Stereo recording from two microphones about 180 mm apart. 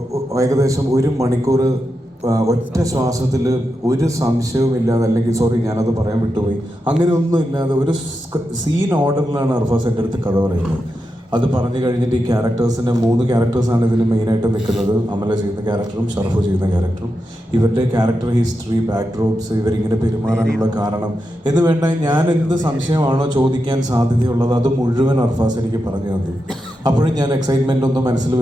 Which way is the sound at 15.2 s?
25° right (ahead or behind).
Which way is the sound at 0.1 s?
20° right (ahead or behind).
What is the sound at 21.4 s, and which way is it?
A man's voice, 25° right (ahead or behind).